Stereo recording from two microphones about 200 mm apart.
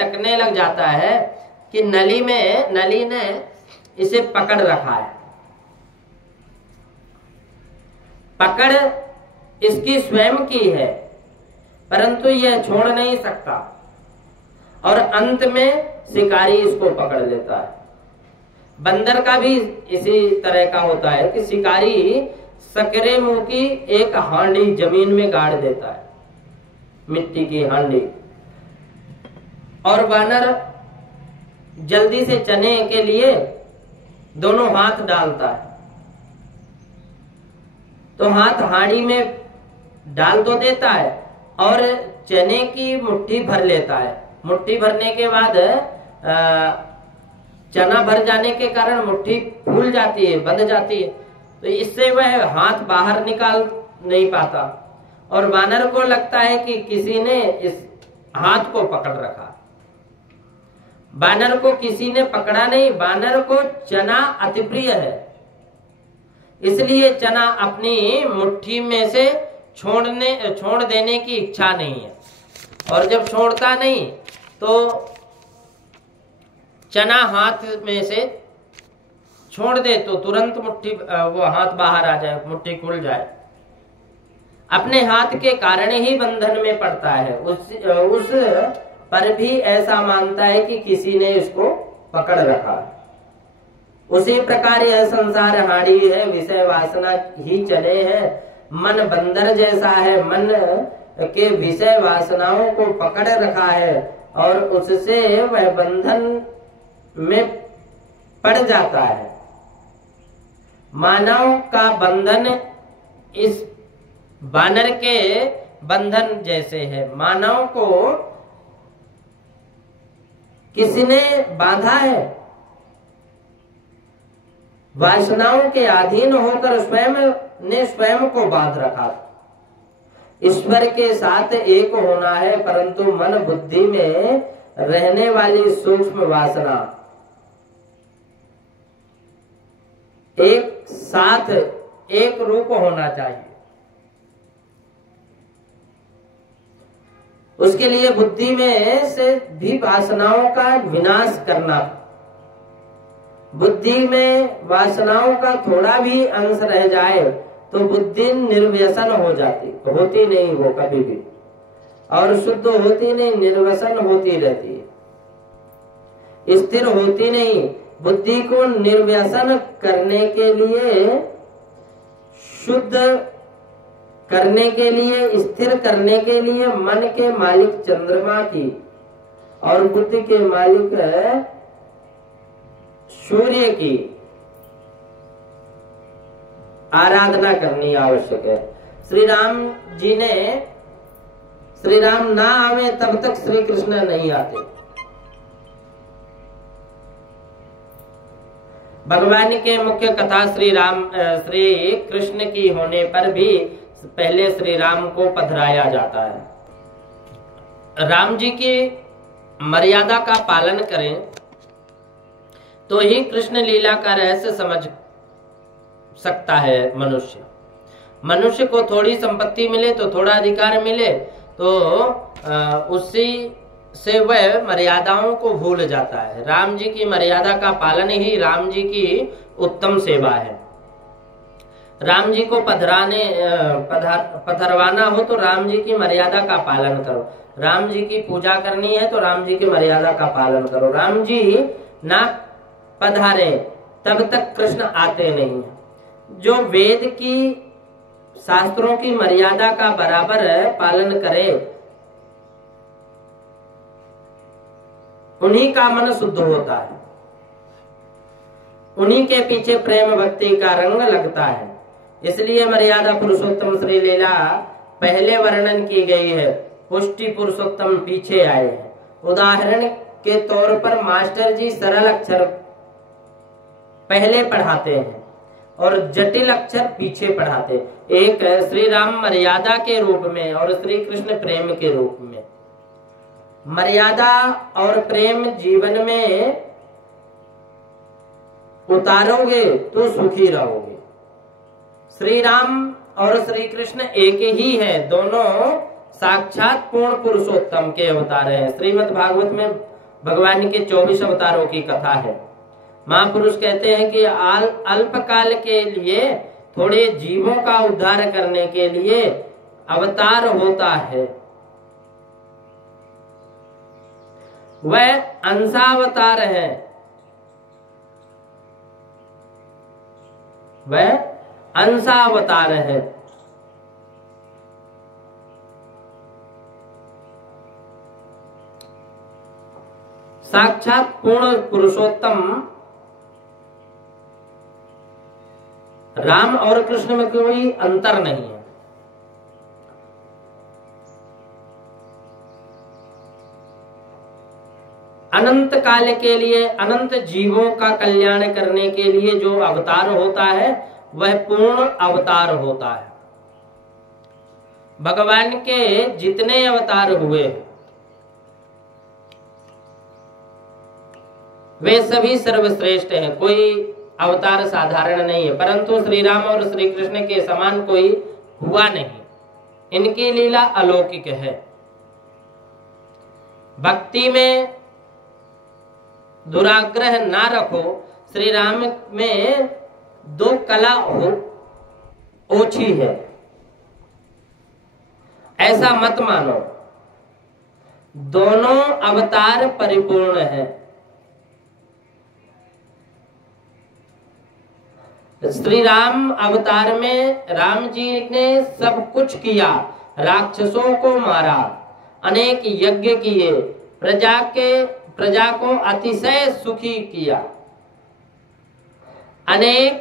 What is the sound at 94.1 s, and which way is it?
A man's voice, 10° left (ahead or behind).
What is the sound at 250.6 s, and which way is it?
Speech, 10° left (ahead or behind).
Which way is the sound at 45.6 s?
10° left (ahead or behind).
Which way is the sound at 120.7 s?
10° left (ahead or behind).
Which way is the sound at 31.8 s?
10° left (ahead or behind).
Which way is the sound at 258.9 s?
10° left (ahead or behind).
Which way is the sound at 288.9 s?
10° left (ahead or behind).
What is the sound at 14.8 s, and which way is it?
A man's voice, 5° left (ahead or behind).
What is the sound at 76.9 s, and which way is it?
Speech, centre (ahead or behind).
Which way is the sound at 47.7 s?
5° left (ahead or behind).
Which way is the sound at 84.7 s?
5° left (ahead or behind).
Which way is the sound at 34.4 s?
5° left (ahead or behind).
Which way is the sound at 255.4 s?
10° left (ahead or behind).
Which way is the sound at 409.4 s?
Centre (ahead or behind).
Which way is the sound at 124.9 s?
10° left (ahead or behind).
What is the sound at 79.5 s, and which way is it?
A woman's voice, 5° left (ahead or behind).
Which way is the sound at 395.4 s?
Centre (ahead or behind).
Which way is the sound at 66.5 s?
10° left (ahead or behind).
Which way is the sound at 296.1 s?
10° left (ahead or behind).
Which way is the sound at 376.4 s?
5° right (ahead or behind).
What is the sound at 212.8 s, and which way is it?
Speech, 5° left (ahead or behind).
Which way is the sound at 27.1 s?
10° left (ahead or behind).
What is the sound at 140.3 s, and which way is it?
Speech, 10° left (ahead or behind).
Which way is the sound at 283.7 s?
15° left (ahead or behind).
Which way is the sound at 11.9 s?
10° left (ahead or behind).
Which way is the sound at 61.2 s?
5° left (ahead or behind).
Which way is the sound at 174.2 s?
10° left (ahead or behind).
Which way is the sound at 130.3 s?
10° left (ahead or behind).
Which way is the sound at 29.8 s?
5° left (ahead or behind).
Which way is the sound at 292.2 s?
10° left (ahead or behind).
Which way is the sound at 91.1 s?
10° left (ahead or behind).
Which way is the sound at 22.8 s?
10° left (ahead or behind).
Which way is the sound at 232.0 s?
5° left (ahead or behind).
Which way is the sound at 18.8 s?
5° left (ahead or behind).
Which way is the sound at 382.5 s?
Centre (ahead or behind).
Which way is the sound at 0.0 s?
5° left (ahead or behind).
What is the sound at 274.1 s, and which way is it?
Speech, 10° left (ahead or behind).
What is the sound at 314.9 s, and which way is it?
Speech, 10° left (ahead or behind).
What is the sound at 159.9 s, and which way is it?
Speech, 10° left (ahead or behind).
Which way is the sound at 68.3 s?
5° left (ahead or behind).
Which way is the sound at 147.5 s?
15° left (ahead or behind).